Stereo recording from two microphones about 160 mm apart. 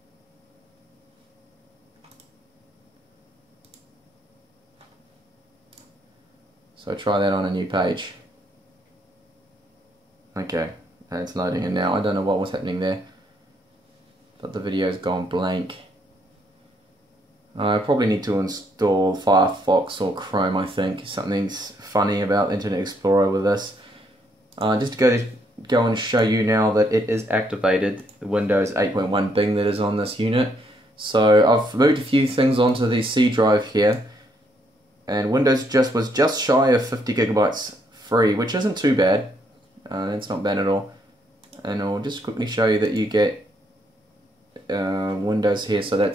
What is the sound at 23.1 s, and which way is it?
Speech, 25° right (ahead or behind).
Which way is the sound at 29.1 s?
35° right (ahead or behind).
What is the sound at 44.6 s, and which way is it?
Speech, 25° right (ahead or behind).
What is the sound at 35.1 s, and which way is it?
Speech, 25° right (ahead or behind).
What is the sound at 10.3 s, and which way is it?
Speech, 25° right (ahead or behind).